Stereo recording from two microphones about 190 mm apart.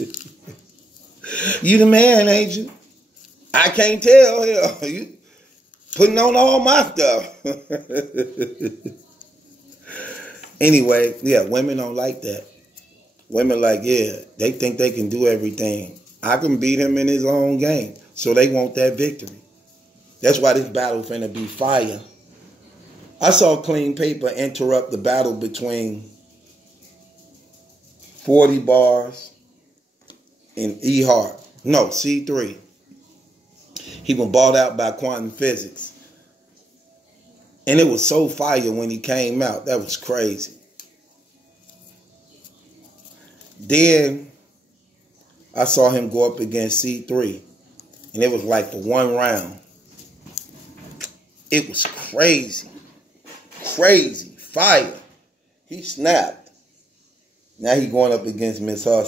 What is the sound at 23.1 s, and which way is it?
A man's voice, 5° right (ahead or behind).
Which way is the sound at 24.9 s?
30° right (ahead or behind).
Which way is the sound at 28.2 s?
5° left (ahead or behind).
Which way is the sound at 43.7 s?
5° left (ahead or behind).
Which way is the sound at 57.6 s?
Centre (ahead or behind).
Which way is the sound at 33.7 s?
Centre (ahead or behind).